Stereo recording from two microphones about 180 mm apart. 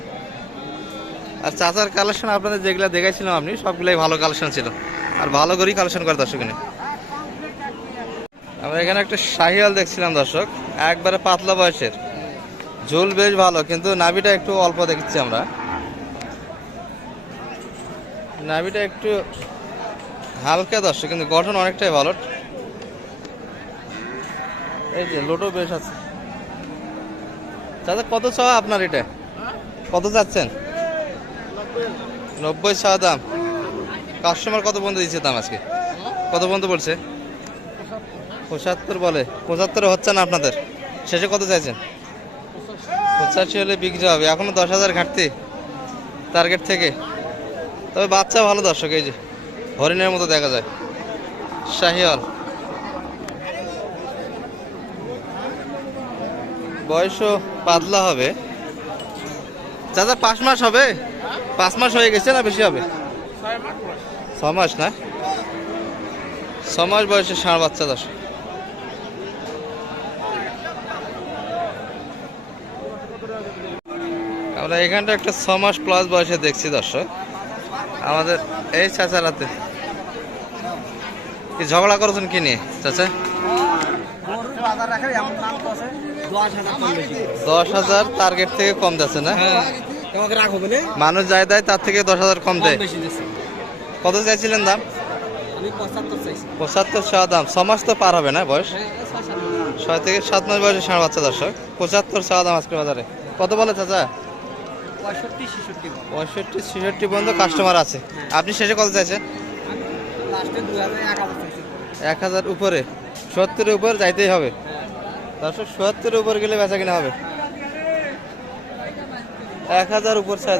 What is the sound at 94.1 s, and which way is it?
Speech, 10° right (ahead or behind).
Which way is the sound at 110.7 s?
60° right (ahead or behind).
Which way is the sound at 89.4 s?
70° right (ahead or behind).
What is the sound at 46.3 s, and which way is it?
A man's voice, 5° right (ahead or behind).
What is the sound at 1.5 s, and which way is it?
A man's voice, 10° right (ahead or behind).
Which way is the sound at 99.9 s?
Centre (ahead or behind).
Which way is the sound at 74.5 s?
5° right (ahead or behind).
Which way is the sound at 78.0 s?
10° right (ahead or behind).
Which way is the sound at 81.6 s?
10° right (ahead or behind).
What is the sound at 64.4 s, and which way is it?
A man's voice, 5° right (ahead or behind).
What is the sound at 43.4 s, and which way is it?
A man's voice, centre (ahead or behind).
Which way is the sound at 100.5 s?
Centre (ahead or behind).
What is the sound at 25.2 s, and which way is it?
Speech, 10° right (ahead or behind).